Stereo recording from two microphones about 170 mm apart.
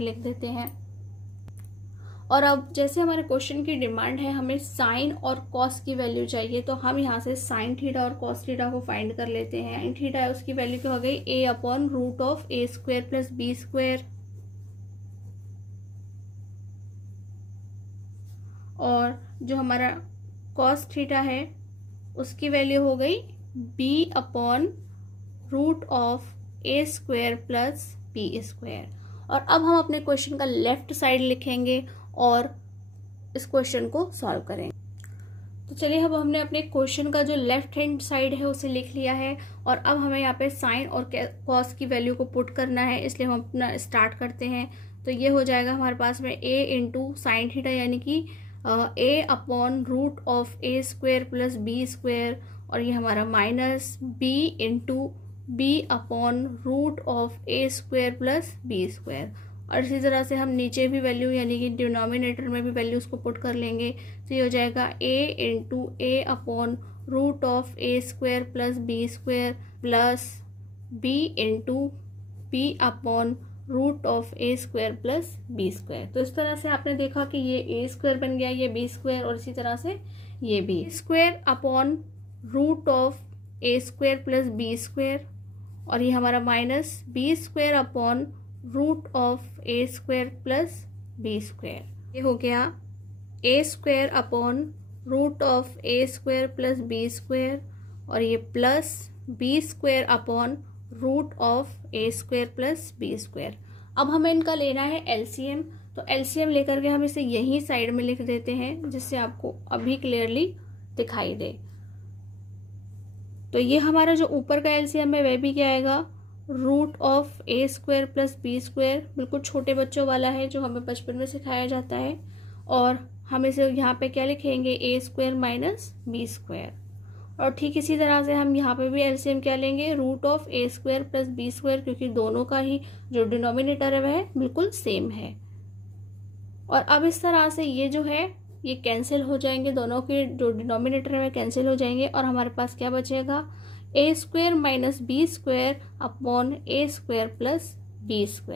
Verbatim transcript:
लिख देते हैं। और अब जैसे हमारे क्वेश्चन की डिमांड है हमें साइन और कॉस की वैल्यू चाहिए, तो हम यहाँ से साइन थीटा और कॉस थीटा को फाइंड कर लेते हैं। इन थीटा है उसकी वैल्यू क्या हो गई, ए upon root of A square plus B square, और जो हमारा कॉस थीटा है उसकी वैल्यू हो गई B upon root of A square plus B square. और अब हम अपने क्वेश्चन का लेफ्ट साइड लिखेंगे और इस क्वेश्चन को सॉल्व करेंगे। तो चलिए अब हमने अपने क्वेश्चन का जो लेफ्ट हैंड साइड है उसे लिख लिया है, और अब हमें यहाँ पे साइन और कॉस की वैल्यू को पुट करना है, इसलिए हम अपना स्टार्ट करते हैं। तो ये हो जाएगा हमारे पास में a इंटू साइन थीटा यानी कि a upon root of A square plus B square, और ये हमारा minus b into B upon root of A square plus B square. और इसी तरह से हम नीचे भी वैल्यू यानी कि डिनोमिनेटर में भी वैल्यू उसको पुट कर लेंगे, तो ये हो जाएगा a into A upon root of A square plus B square plus b into B upon root of A square plus B square. तो इस तरह से आपने देखा कि ये ए स्क्वायर बन गया, ये बी स्क्वायर, और इसी तरह से ये B square upon root of A square plus B square, और ये हमारा minus B square upon root of A square plus B square. ये हो गया ए square upon root of A square plus B square, और ये plus B square upon root of A square plus B square. अब हमें इनका लेना है एलसीएम, तो एलसीएम लेकर के हम इसे यहीं साइड में लिख देते हैं जिससे आपको अभी क्लियरली दिखाई दे। तो ये हमारा जो ऊपर का एलसीएम है वह भी क्या आएगा, root of A square plus B square, बिल्कुल छोटे बच्चों वाला है जो हमें बचपन में सिखाया जाता है, और हम इसे यहाँ पे क्या लिखेंगे, ए स्क्वायर माइनस बी स्क्वायर। और ठीक इसी तरह से हम यहाँ पे भी एलसीएम क्या लेंगे, root of A square plus B square, क्योंकि दोनों का ही जो डिनोमिनेटर है वह बिल्कुल सेम है। और अब इस तरह से ये जो है ये कैंसिल हो जाएंगे, दोनों के जो डिनोमिनेटर है कैंसिल हो जाएंगे, और हमारे पास क्या बचेगा, ए square minus B square upon ए स्क्वायर प्लस बी स्क्वायर।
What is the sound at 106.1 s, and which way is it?
A woman's voice, 35° left (ahead or behind).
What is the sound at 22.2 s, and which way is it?
Speech, 50° left (ahead or behind).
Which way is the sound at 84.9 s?
50° left (ahead or behind).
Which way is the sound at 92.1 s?
55° left (ahead or behind).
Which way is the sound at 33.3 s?
20° left (ahead or behind).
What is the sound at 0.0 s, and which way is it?
Speech, 30° left (ahead or behind).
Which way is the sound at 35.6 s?
35° left (ahead or behind).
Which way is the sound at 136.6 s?
35° left (ahead or behind).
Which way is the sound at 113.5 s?
40° left (ahead or behind).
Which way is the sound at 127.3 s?
40° left (ahead or behind).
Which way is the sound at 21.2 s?
50° left (ahead or behind).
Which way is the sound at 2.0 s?
25° left (ahead or behind).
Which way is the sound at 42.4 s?
55° left (ahead or behind).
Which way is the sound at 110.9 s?
25° left (ahead or behind).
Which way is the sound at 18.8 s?
55° left (ahead or behind).